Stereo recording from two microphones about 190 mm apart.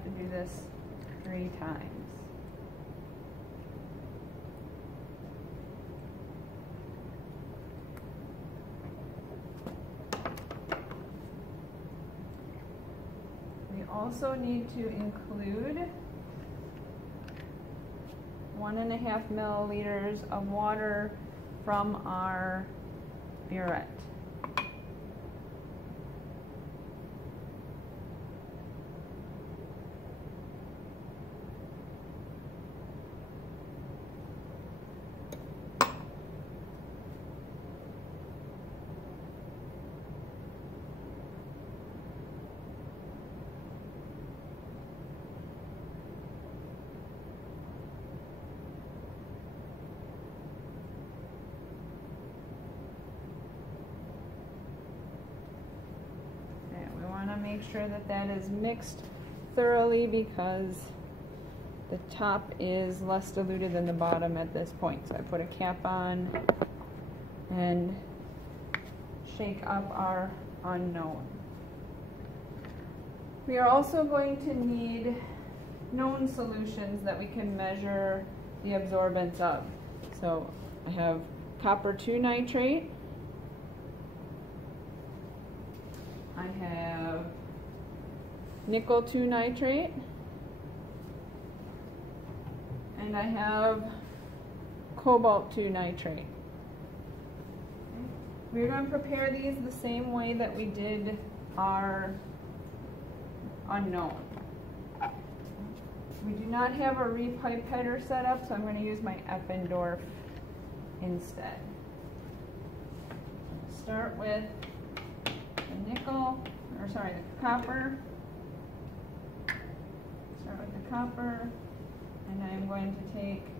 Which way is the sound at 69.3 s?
15° right (ahead or behind).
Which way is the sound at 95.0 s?
20° right (ahead or behind).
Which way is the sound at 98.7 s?
15° right (ahead or behind).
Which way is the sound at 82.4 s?
30° right (ahead or behind).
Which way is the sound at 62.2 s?
25° right (ahead or behind).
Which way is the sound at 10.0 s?
20° left (ahead or behind).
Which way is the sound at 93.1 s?
20° right (ahead or behind).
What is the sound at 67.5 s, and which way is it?
A woman's voice, 20° right (ahead or behind).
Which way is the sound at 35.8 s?
20° left (ahead or behind).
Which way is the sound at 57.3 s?
15° right (ahead or behind).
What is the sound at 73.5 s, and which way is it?
A woman's voice, 15° right (ahead or behind).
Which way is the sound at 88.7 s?
25° right (ahead or behind).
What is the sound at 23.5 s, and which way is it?
Speech, 5° right (ahead or behind).